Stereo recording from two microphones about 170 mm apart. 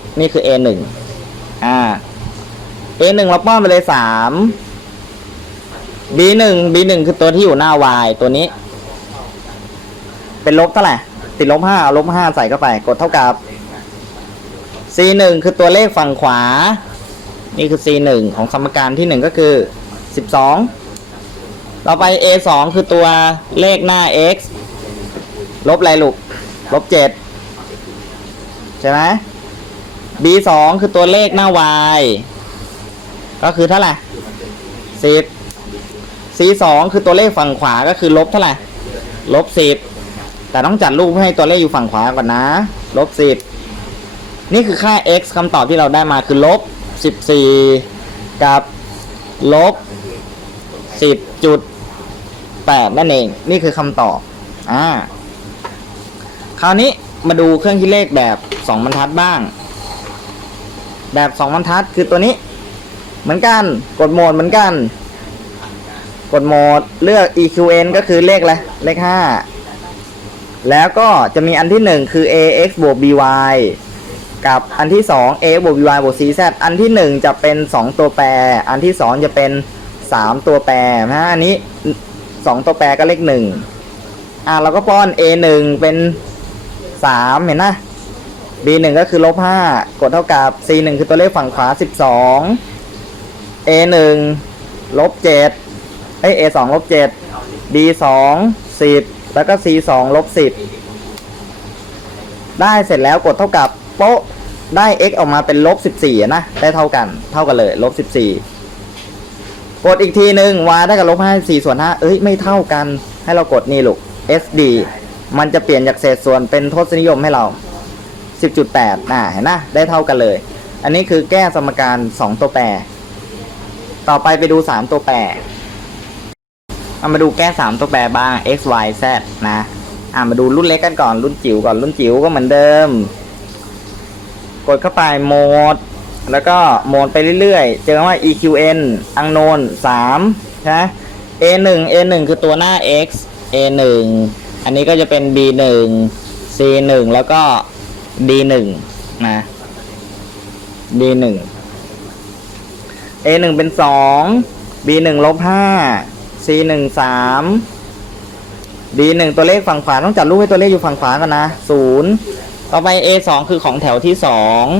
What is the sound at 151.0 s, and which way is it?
Speech, 30° left (ahead or behind).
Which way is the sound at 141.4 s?
15° left (ahead or behind).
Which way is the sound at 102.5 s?
15° left (ahead or behind).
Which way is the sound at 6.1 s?
20° left (ahead or behind).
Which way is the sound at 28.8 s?
20° left (ahead or behind).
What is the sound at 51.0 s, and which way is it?
A man's voice, 30° left (ahead or behind).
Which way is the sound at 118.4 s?
20° left (ahead or behind).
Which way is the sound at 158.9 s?
20° left (ahead or behind).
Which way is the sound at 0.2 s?
25° left (ahead or behind).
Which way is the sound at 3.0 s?
20° left (ahead or behind).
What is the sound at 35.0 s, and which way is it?
Speech, 25° left (ahead or behind).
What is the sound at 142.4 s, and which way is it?
Speech, 35° left (ahead or behind).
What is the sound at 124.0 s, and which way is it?
A man's voice, 20° left (ahead or behind).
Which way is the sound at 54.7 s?
30° left (ahead or behind).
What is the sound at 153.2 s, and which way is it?
A man's voice, 15° left (ahead or behind).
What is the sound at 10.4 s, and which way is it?
Speech, 15° left (ahead or behind).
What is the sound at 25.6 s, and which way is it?
Speech, 25° left (ahead or behind).